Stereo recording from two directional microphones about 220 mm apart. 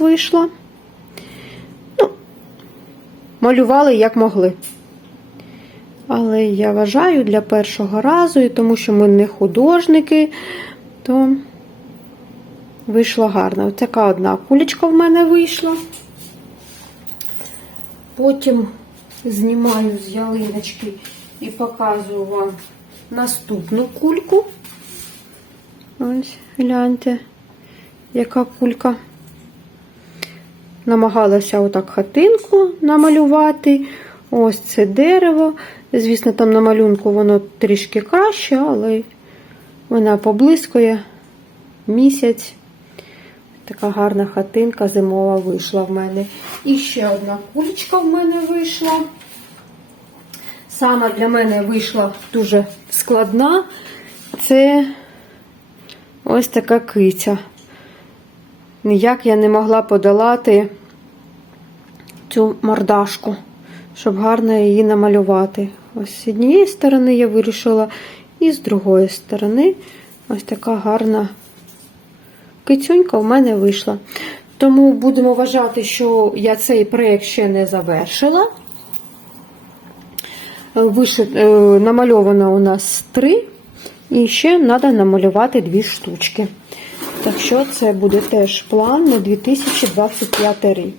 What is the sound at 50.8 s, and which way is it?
Speech, 40° right (ahead or behind).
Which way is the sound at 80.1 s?
30° right (ahead or behind).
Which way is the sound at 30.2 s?
Centre (ahead or behind).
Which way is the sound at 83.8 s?
10° right (ahead or behind).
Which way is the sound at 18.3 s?
50° right (ahead or behind).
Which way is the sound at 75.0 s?
20° right (ahead or behind).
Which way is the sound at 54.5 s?
Centre (ahead or behind).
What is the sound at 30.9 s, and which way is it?
Speech, 5° right (ahead or behind).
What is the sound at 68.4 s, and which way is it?
A woman's voice, centre (ahead or behind).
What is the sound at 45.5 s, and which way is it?
Speech, 15° right (ahead or behind).